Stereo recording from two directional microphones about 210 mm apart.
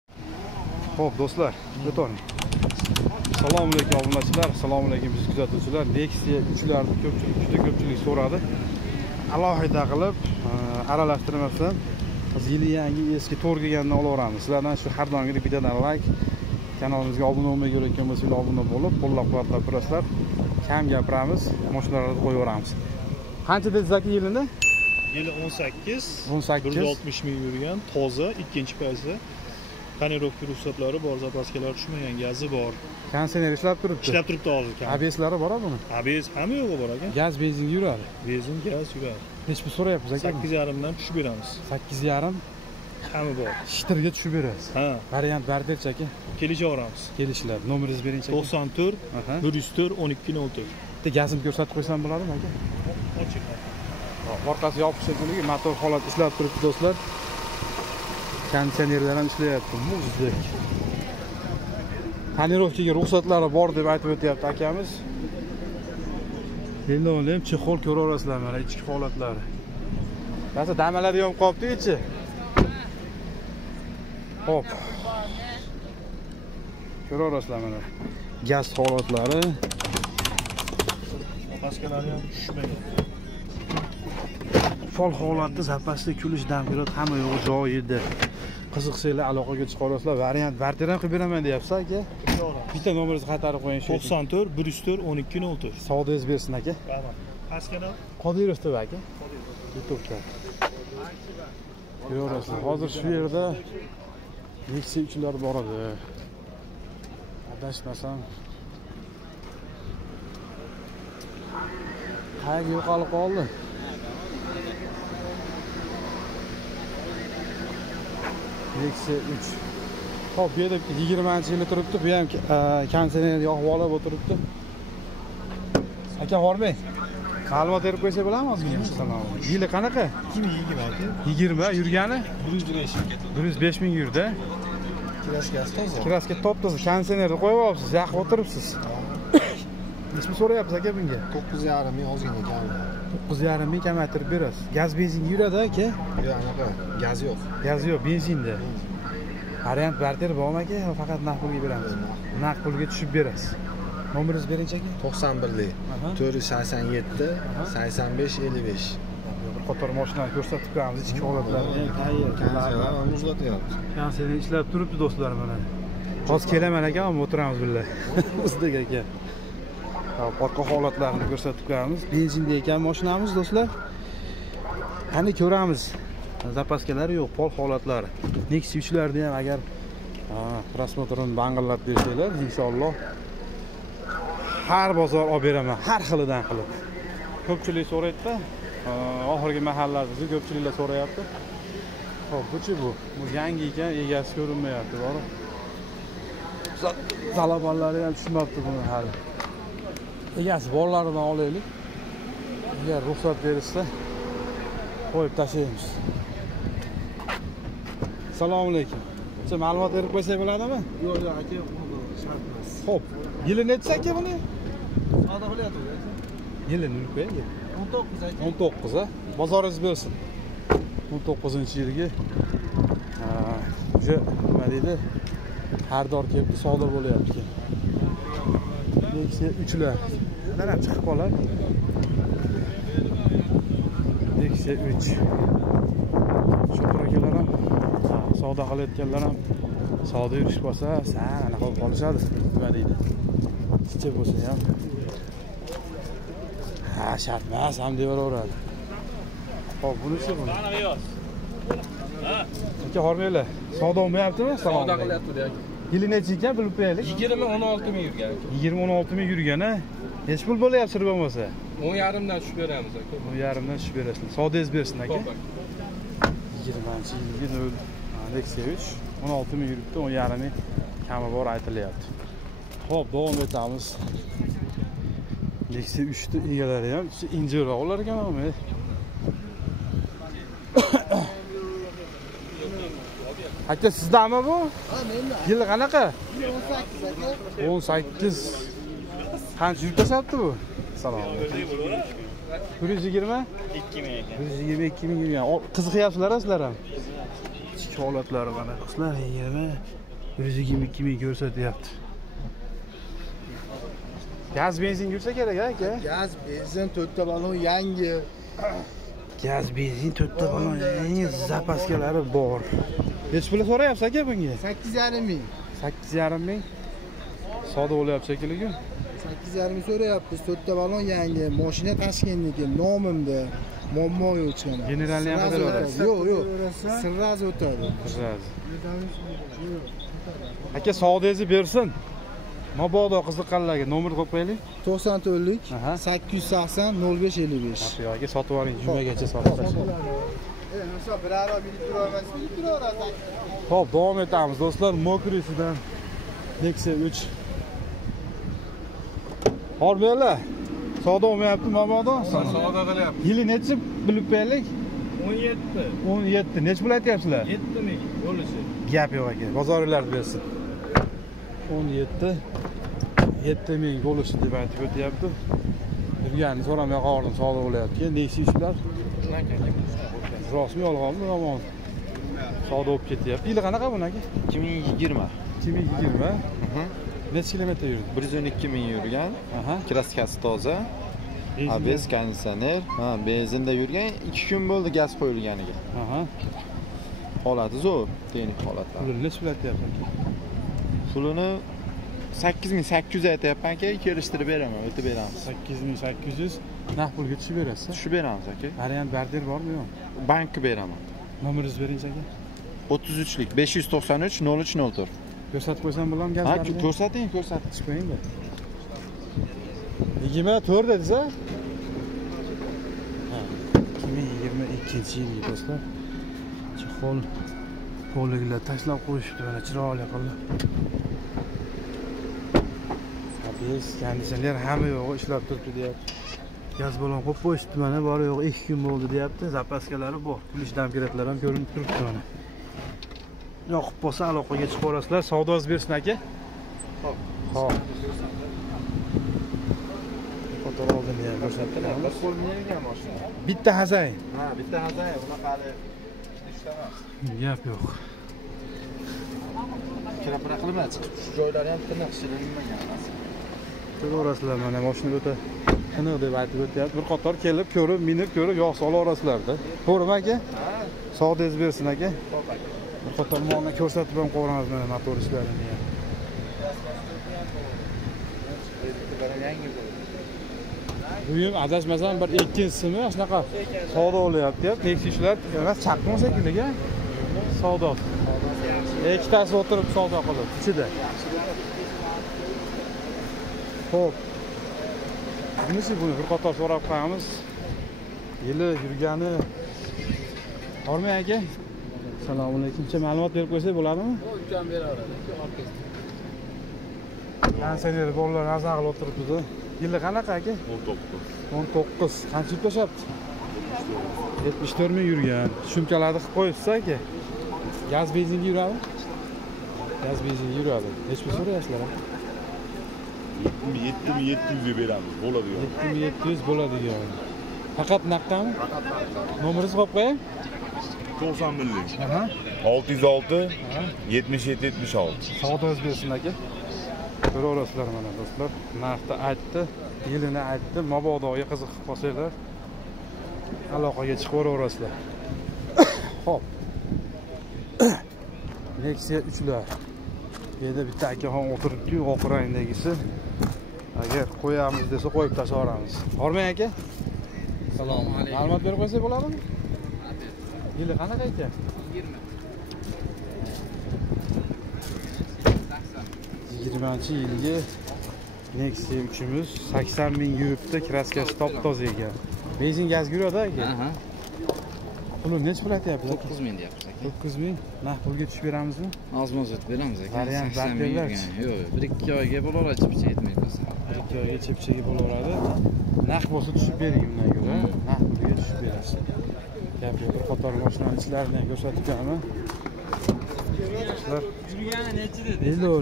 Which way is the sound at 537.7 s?
15° right (ahead or behind).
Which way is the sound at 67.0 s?
40° right (ahead or behind).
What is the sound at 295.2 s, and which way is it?
Speech, 25° right (ahead or behind).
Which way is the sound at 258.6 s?
5° left (ahead or behind).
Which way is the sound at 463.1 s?
35° right (ahead or behind).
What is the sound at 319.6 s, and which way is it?
Speech, 45° right (ahead or behind).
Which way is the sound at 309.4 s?
10° right (ahead or behind).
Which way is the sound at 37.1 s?
25° right (ahead or behind).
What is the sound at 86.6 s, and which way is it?
Speech, 15° left (ahead or behind).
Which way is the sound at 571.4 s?
45° left (ahead or behind).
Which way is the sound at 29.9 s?
30° left (ahead or behind).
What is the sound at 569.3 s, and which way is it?
Speech, 40° left (ahead or behind).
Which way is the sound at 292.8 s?
5° right (ahead or behind).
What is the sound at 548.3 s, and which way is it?
Speech, 30° left (ahead or behind).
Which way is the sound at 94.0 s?
35° left (ahead or behind).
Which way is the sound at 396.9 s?
20° right (ahead or behind).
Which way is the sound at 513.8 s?
45° right (ahead or behind).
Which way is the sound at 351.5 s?
20° left (ahead or behind).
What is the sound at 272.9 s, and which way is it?
Speech, 35° right (ahead or behind).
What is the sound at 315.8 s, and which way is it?
A man's voice, 15° right (ahead or behind).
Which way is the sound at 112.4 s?
25° right (ahead or behind).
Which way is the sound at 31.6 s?
35° left (ahead or behind).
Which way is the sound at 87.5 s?
5° right (ahead or behind).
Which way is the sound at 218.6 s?
20° right (ahead or behind).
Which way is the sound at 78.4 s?
20° right (ahead or behind).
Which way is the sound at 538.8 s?
20° right (ahead or behind).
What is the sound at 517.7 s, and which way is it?
Speech, 30° right (ahead or behind).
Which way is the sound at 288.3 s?
35° right (ahead or behind).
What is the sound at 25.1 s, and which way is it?
Speech, 45° left (ahead or behind).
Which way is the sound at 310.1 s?
10° left (ahead or behind).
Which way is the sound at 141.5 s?
45° left (ahead or behind).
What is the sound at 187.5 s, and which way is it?
Speech, 10° right (ahead or behind).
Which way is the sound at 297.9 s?
15° right (ahead or behind).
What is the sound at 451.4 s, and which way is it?
Speech, 45° right (ahead or behind).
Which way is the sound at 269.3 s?
10° right (ahead or behind).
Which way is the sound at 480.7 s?
15° right (ahead or behind).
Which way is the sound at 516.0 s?
30° right (ahead or behind).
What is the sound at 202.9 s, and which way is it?
Speech, 20° right (ahead or behind).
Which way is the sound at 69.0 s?
10° left (ahead or behind).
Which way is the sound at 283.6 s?
20° right (ahead or behind).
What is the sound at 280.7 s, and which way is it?
Cough, 25° right (ahead or behind).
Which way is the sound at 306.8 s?
40° left (ahead or behind).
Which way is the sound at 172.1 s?
25° right (ahead or behind).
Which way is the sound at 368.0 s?
30° right (ahead or behind).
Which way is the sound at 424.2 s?
Centre (ahead or behind).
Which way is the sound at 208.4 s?
30° right (ahead or behind).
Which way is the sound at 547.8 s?
45° left (ahead or behind).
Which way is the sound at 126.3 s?
25° right (ahead or behind).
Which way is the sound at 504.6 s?
40° right (ahead or behind).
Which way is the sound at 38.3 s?
35° left (ahead or behind).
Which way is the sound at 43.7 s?
25° right (ahead or behind).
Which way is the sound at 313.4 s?
35° right (ahead or behind).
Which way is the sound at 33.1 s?
20° right (ahead or behind).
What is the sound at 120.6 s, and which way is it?
Speech, 25° right (ahead or behind).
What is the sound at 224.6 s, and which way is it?
Speech, 15° right (ahead or behind).